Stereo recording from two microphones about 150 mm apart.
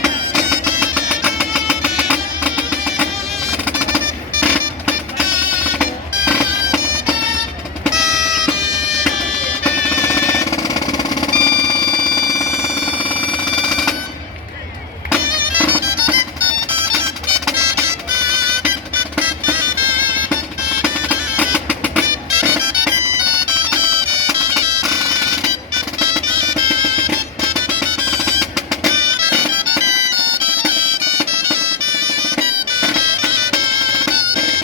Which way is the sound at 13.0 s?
10° left (ahead or behind).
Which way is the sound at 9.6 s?
15° left (ahead or behind).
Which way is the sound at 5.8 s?
5° right (ahead or behind).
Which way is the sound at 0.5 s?
15° right (ahead or behind).